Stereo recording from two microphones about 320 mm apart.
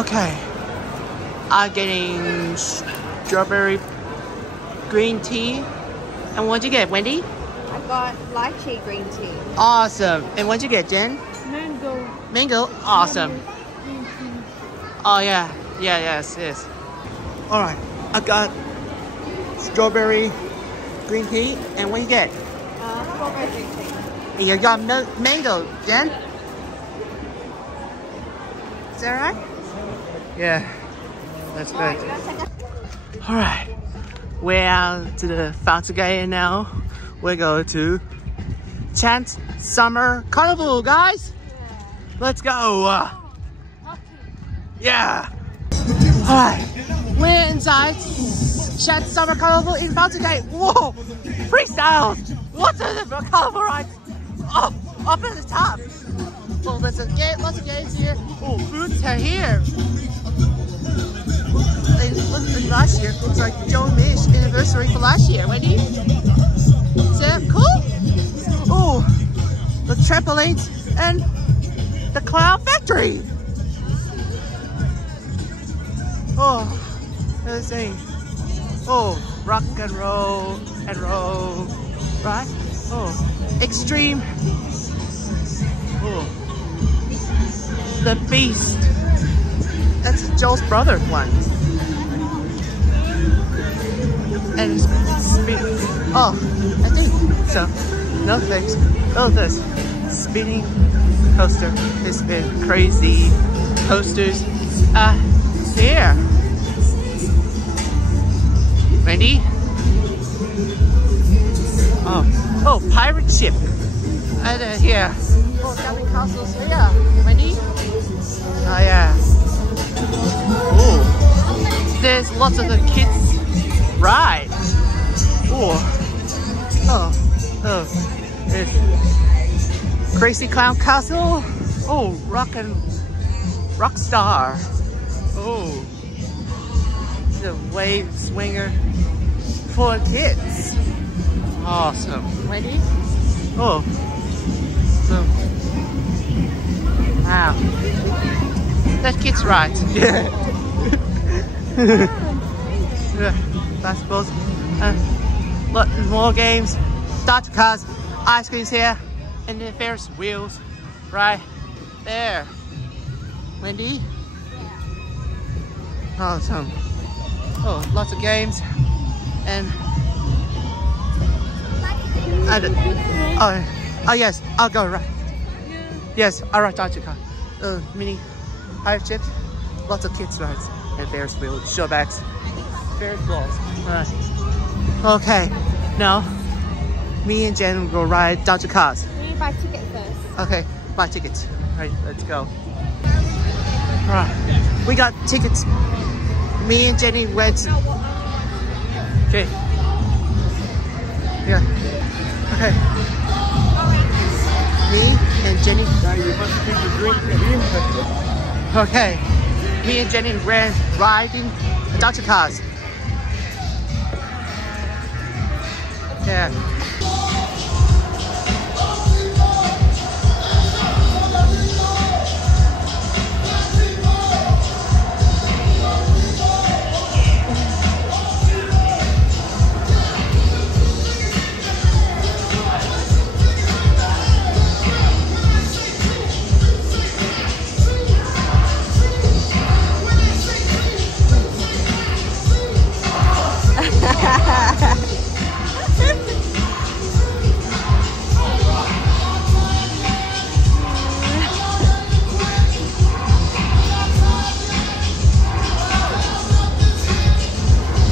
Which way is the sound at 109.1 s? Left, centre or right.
Centre.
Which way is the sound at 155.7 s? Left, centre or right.
Centre.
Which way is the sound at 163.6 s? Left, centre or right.
Centre.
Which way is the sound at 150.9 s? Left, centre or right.
Centre.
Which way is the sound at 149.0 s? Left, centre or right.
Centre.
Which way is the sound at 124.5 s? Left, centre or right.
Left.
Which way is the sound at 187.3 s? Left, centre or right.
Centre.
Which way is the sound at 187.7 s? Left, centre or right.
Centre.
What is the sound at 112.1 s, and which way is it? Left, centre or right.
Speech, centre.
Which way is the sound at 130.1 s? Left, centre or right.
Centre.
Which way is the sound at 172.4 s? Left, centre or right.
Centre.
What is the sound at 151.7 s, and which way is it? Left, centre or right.
A man's voice, centre.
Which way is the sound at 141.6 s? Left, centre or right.
Centre.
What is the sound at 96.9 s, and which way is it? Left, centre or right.
Music, centre.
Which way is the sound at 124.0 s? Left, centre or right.
Centre.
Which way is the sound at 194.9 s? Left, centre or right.
Centre.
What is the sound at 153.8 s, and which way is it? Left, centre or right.
Speech, centre.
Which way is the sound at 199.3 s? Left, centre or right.
Centre.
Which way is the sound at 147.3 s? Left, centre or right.
Centre.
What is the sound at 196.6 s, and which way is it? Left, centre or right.
Speech, centre.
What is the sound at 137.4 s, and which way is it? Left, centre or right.
Speech, centre.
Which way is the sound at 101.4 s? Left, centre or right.
Centre.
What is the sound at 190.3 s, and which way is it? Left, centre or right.
Speech, centre.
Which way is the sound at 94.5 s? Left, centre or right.
Centre.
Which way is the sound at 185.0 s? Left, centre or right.
Centre.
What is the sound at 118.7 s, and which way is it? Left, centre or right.
Music, centre.